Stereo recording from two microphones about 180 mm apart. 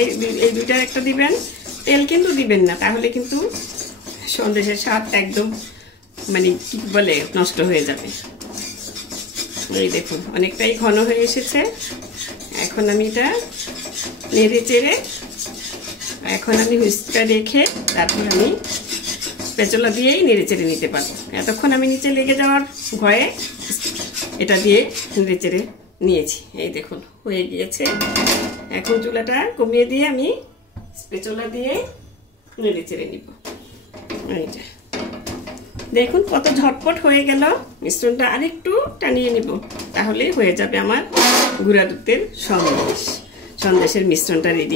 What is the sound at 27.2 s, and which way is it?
Speech, 60° left (ahead or behind).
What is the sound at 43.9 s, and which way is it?
Speech, 70° left (ahead or behind).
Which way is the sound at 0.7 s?
70° left (ahead or behind).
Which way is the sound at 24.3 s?
70° left (ahead or behind).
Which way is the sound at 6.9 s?
65° left (ahead or behind).